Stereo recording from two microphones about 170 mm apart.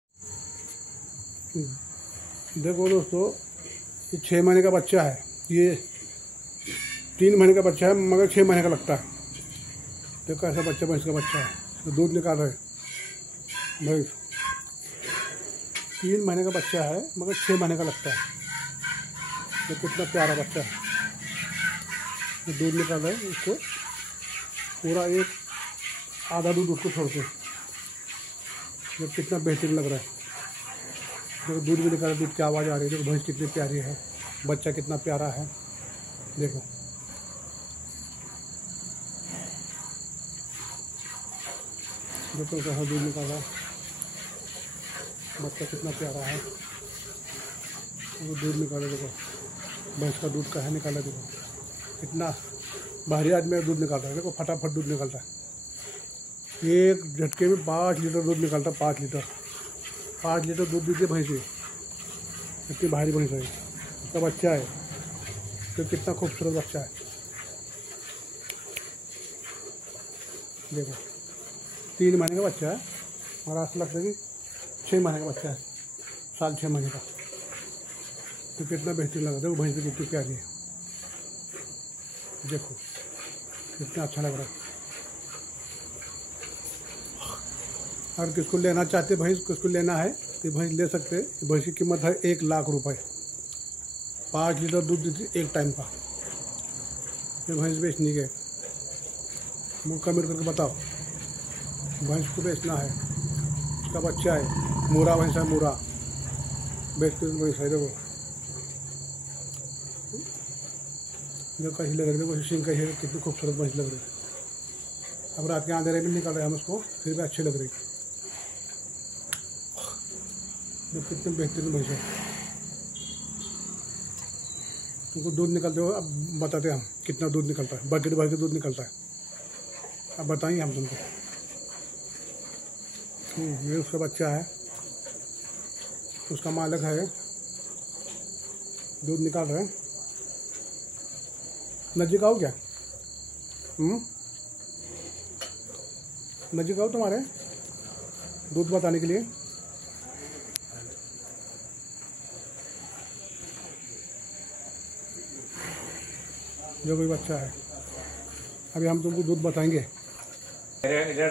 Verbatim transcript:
देखो दोस्तों, ये छः महीने का बच्चा है, ये तीन महीने का बच्चा है मगर छः महीने का लगता है। देखो ऐसा बच्चा भैंस का बच्चा है, तो दूध निकाल रहे भाई। तीन महीने का बच्चा है मगर छः महीने का लगता है। ये कितना प्यारा बच्चा है, तो दूध निकाल रहे उसको पूरा एक आधा दूध उसको छोड़ के। ये कितना बेहतरीन लग रहा है। देखो दूध भी निकाल, दूध की आवाज़ आ रही है। देखो भैंस कितनी प्यारी है, बच्चा कितना प्यारा है। देखो देखो कैसा दूध निकाल रहा है, बच्चा कितना प्यारा है। वो दूध निकाले, देखो भैंस का दूध का है निकाला। देखो कितना बाहरी आदमी दूध निकालता है। देखो फटाफट दूध निकलता है, एक झटके में पाँच लीटर दूध निकलता है। पाँच लीटर पाँच लीटर दूध दीजिए भैंस, इतनी भारी भैंस है। इसका बच्चा है तो कितना खूबसूरत बच्चा है। देखो तीन महीने का बच्चा है और आज लगता है कि छः महीने का बच्चा है, साल छः महीने का। तो कितना बेहतरीन लगा। देखो भैंस कितनी प्यारी है, देखो कितना अच्छा लग रहा है। अगर किसको लेना चाहते भैंस, किसको लेना है तो भैंस ले सकते हैं। भैंस की कीमत है एक लाख रुपए। पाँच लीटर दूध देती है एक टाइम का। ये भैंस बेचनी है, मुझे कमेंट करके बताओ। भैंस को बेचना है, उसका बच्चा है, मुरा भैंस है, मुरा बेचते भैंस है। देखो देखो कैसी लग रही है, देखो सिंह कैसी है, कितनी खूबसूरत भैंस लग रही है। अब रात के अंधेरे में निकल रहे हम उसको, फिर भी अच्छी लग रही है। देखो कितनी बेहतरीन भैंस है। तुमको दूध निकलते हो, अब बताते हैं हम कितना दूध निकलता है। बकेट भर के दूध निकलता है, अब बताएंगे हम तुमको। ये उसका बच्चा है, उसका मालिक है, दूध निकाल रहे हैं। नजीक आओ क्या? हम्म नजीक आओ तुम्हारे दूध बताने के लिए। जो कोई बच्चा है, अभी हम तुमको दूध बताएंगे।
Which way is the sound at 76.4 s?
10° right (ahead or behind).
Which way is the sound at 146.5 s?
5° left (ahead or behind).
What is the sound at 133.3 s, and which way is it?
Speech, centre (ahead or behind).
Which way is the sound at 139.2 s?
5° right (ahead or behind).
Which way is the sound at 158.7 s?
Centre (ahead or behind).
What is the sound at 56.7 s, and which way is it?
Speech, centre (ahead or behind).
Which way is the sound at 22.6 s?
Centre (ahead or behind).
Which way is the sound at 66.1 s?
5° left (ahead or behind).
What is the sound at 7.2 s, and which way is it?
Speech, 5° right (ahead or behind).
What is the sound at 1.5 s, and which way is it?
Speech, 25° right (ahead or behind).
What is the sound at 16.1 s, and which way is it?
Speech, 5° right (ahead or behind).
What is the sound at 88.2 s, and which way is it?
Speech, centre (ahead or behind).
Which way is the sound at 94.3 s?
Centre (ahead or behind).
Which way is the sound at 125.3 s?
Centre (ahead or behind).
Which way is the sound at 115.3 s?
Centre (ahead or behind).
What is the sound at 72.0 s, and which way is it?
Speech, centre (ahead or behind).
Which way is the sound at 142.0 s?
10° left (ahead or behind).